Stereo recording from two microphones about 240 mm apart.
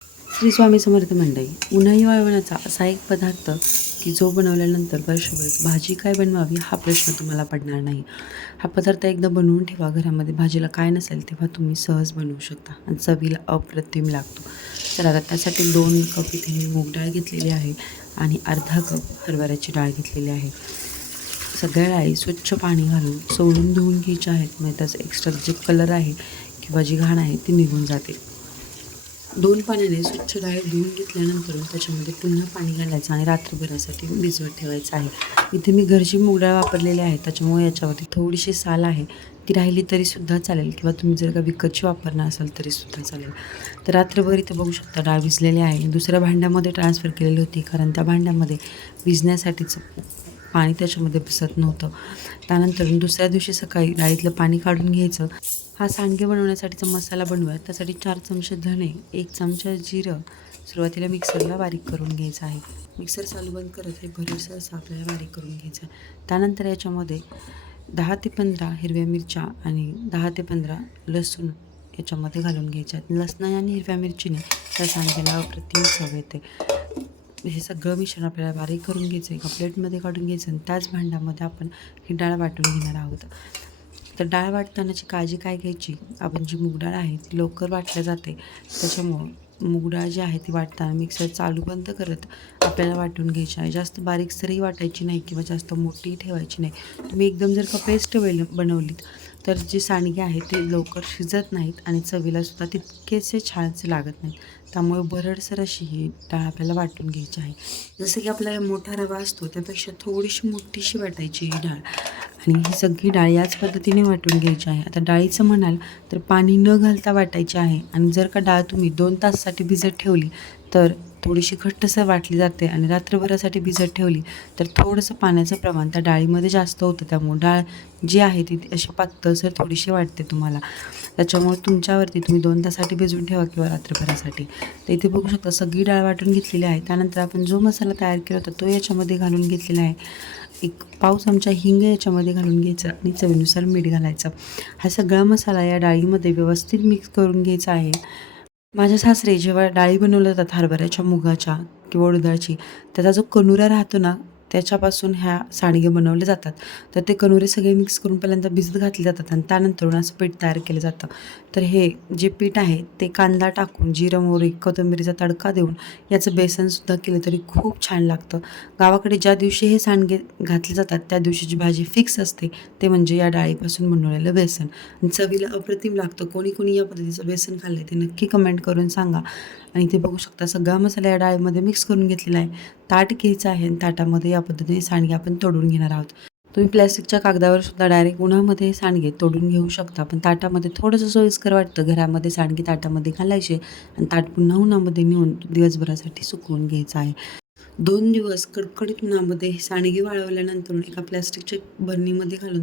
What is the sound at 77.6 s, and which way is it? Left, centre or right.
A woman's voice, left.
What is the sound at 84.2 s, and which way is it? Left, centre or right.
A woman's voice, left.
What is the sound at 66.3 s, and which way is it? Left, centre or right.
A woman's voice, left.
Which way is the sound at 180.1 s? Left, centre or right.
Left.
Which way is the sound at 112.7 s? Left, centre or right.
Left.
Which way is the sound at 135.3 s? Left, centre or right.
Left.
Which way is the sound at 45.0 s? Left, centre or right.
Left.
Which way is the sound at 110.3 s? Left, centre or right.
Left.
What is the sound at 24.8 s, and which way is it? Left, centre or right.
Speech, left.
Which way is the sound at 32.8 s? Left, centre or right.
Left.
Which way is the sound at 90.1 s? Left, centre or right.
Left.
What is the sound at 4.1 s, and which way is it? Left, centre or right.
Speech, left.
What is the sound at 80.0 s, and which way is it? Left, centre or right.
A woman's voice, left.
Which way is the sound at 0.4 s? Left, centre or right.
Left.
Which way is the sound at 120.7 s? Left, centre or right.
Left.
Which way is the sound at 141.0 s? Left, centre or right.
Left.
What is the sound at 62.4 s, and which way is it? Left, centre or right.
A woman's voice, left.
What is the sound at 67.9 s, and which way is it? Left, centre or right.
A woman's voice, left.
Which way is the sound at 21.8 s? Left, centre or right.
Left.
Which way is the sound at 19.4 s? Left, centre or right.
Left.